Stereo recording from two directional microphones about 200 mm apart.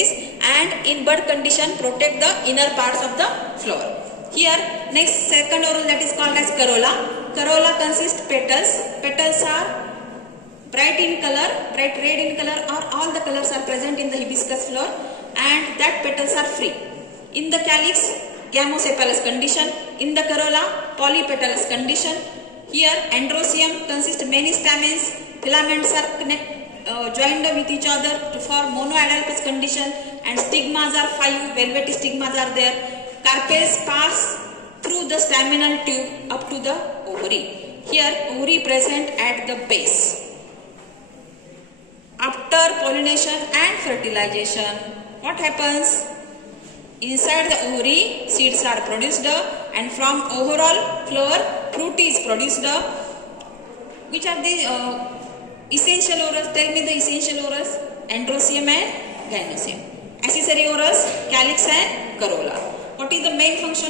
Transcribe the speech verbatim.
and in bud condition protect the inner parts of the flower. Here next second whorl, that is called as corolla. Corolla consists petals. Petals are bright in color, bright red in color, or all the colors are present in the hibiscus flower, and that petals are free. In the calyx, gamosepalous condition. In the corolla, polypetalous condition. Here androecium consists many stamens. Filaments are connect, uh, joined with each other to form monoidalpous condition, and stigmas are five. Velvety stigmas are there. Carpels pass through the staminal tube up to the ovary. Here ovary present at the base. After pollination and fertilization, what happens? Inside the ovary, seeds are produced, and from overall flower, fruit is produced. Which are the uh, essential whorls? Tell me the essential whorls. Androecium and gynoecium. Accessory whorls, calyx and corolla. What is the main function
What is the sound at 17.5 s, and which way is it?
A woman's voice, 15° right (ahead or behind).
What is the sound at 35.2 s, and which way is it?
A woman's voice, 15° right (ahead or behind).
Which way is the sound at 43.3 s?
15° right (ahead or behind).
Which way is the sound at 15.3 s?
15° right (ahead or behind).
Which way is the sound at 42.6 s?
15° right (ahead or behind).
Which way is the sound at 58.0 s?
15° right (ahead or behind).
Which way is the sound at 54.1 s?
15° right (ahead or behind).